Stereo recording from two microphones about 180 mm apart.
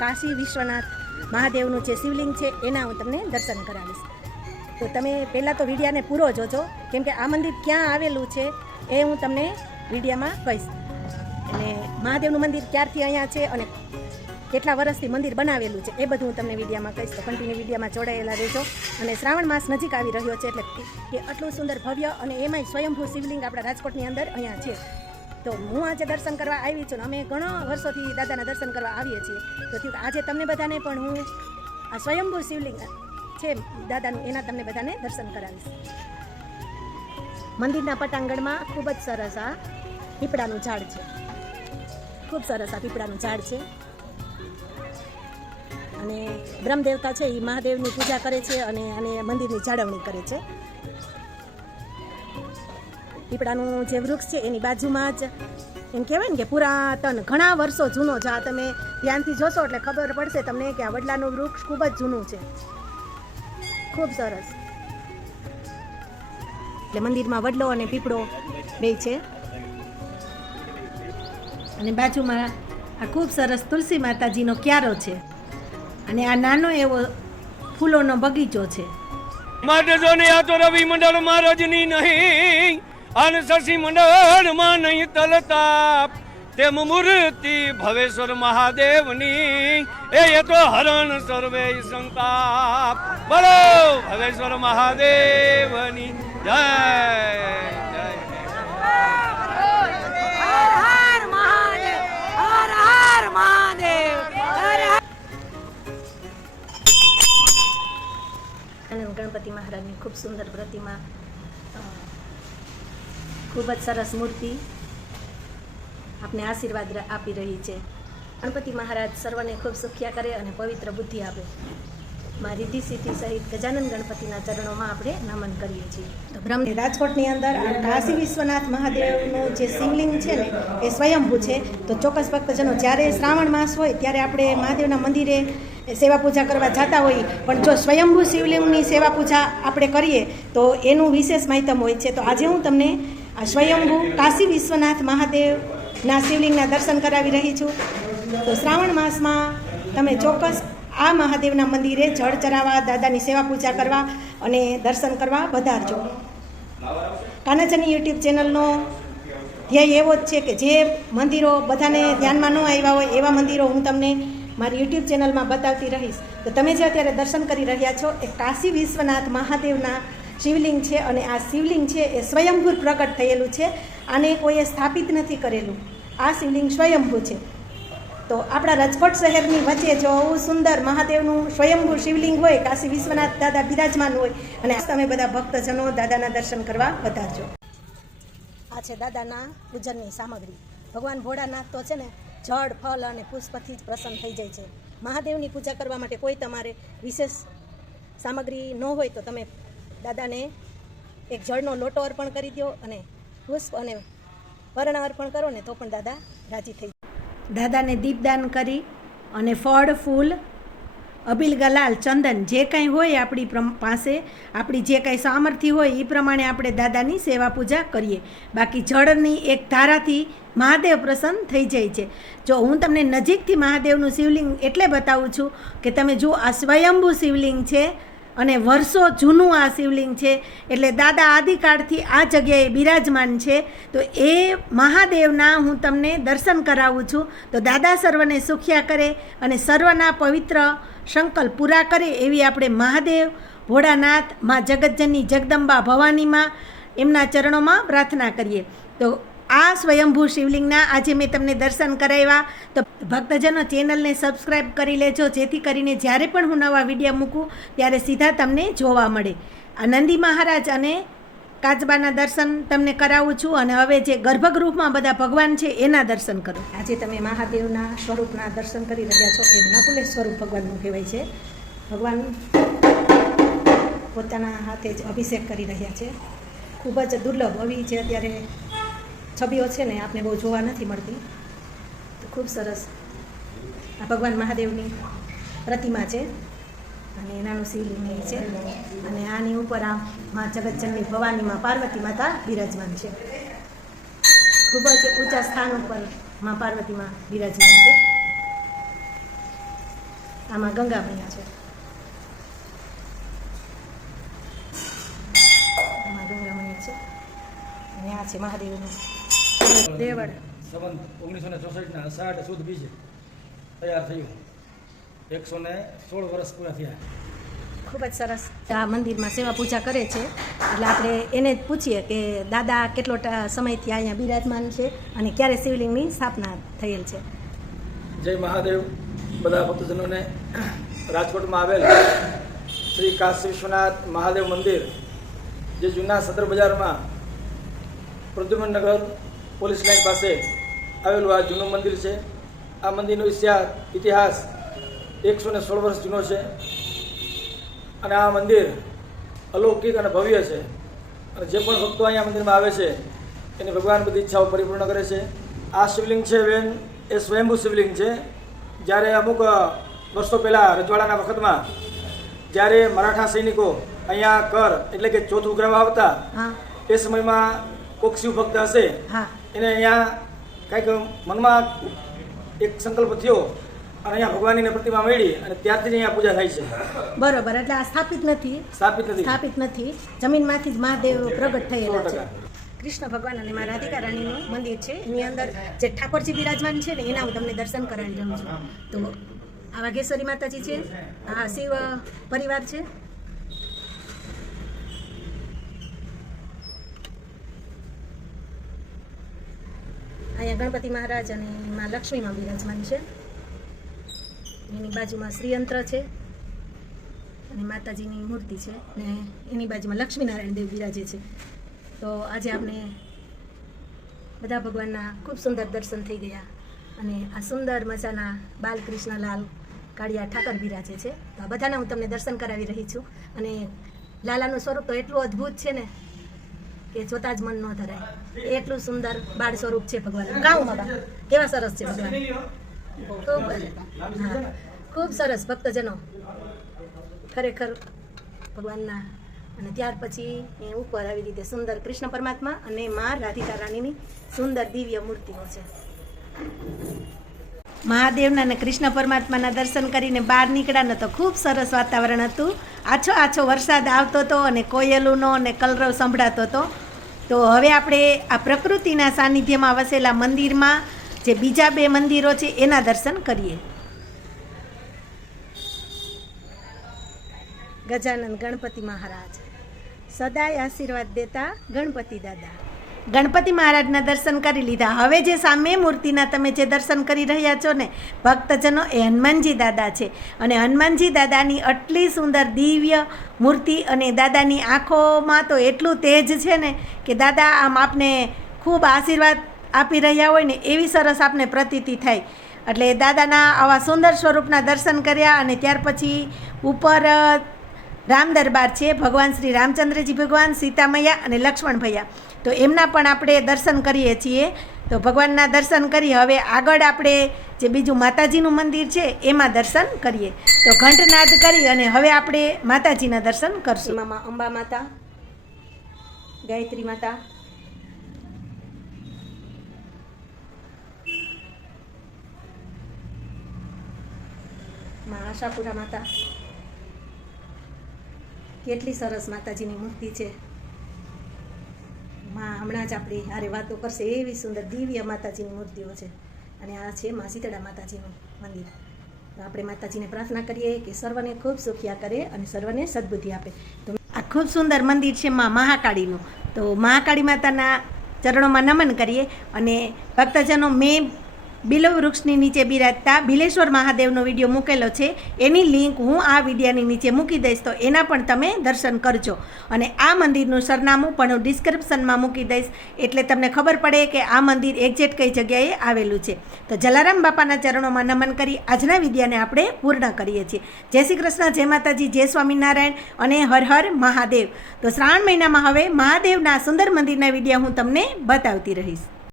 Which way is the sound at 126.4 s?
Centre (ahead or behind).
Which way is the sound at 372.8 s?
Centre (ahead or behind).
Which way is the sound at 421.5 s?
Centre (ahead or behind).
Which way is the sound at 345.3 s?
5° right (ahead or behind).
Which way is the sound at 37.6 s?
Centre (ahead or behind).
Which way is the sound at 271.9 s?
10° right (ahead or behind).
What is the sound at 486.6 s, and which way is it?
A woman's voice, 5° right (ahead or behind).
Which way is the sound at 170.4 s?
25° right (ahead or behind).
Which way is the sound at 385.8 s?
5° right (ahead or behind).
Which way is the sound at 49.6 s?
20° right (ahead or behind).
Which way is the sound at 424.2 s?
Centre (ahead or behind).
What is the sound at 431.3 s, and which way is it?
A man's voice, centre (ahead or behind).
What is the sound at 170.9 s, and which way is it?
A woman's voice, centre (ahead or behind).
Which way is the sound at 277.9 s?
5° right (ahead or behind).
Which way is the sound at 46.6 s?
10° right (ahead or behind).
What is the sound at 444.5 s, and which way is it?
A woman's voice, centre (ahead or behind).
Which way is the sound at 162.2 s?
5° right (ahead or behind).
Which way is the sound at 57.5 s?
5° right (ahead or behind).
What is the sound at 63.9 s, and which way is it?
Speech, centre (ahead or behind).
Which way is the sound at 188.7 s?
20° left (ahead or behind).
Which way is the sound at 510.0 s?
5° right (ahead or behind).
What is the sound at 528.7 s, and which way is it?
Speech, 5° right (ahead or behind).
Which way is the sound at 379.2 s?
25° left (ahead or behind).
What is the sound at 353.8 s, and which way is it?
A man's voice, 5° right (ahead or behind).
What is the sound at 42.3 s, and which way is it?
Speech, 10° right (ahead or behind).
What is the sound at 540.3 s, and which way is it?
A woman's voice, 10° right (ahead or behind).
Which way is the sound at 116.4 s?
Centre (ahead or behind).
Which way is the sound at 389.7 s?
Centre (ahead or behind).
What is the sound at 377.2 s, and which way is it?
A woman's voice, 25° left (ahead or behind).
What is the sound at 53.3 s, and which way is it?
Music, 15° right (ahead or behind).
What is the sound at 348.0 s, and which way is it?
A man's voice, 10° right (ahead or behind).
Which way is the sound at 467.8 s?
5° right (ahead or behind).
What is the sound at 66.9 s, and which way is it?
Speech, centre (ahead or behind).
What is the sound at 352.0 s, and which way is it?
A man's voice, 5° right (ahead or behind).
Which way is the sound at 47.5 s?
10° right (ahead or behind).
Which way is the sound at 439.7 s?
Centre (ahead or behind).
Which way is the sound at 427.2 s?
Centre (ahead or behind).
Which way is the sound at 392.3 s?
10° right (ahead or behind).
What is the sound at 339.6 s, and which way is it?
A man's voice, 10° right (ahead or behind).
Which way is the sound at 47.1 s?
35° right (ahead or behind).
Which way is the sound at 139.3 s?
Centre (ahead or behind).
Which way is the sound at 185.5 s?
10° right (ahead or behind).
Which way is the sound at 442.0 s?
Centre (ahead or behind).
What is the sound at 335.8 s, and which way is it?
A man's voice, 5° right (ahead or behind).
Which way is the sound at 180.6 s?
10° right (ahead or behind).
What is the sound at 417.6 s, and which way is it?
A man's voice, centre (ahead or behind).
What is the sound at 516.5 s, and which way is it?
A woman's voice, 10° right (ahead or behind).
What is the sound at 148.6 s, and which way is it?
A woman's voice, centre (ahead or behind).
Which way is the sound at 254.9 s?
5° right (ahead or behind).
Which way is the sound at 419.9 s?
Centre (ahead or behind).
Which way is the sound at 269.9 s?
10° right (ahead or behind).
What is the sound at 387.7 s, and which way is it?
A man's voice, 5° right (ahead or behind).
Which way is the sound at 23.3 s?
20° right (ahead or behind).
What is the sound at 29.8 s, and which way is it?
A woman's voice, 20° right (ahead or behind).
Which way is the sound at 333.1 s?
5° right (ahead or behind).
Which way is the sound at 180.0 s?
30° right (ahead or behind).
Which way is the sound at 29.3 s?
Centre (ahead or behind).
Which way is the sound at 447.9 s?
Centre (ahead or behind).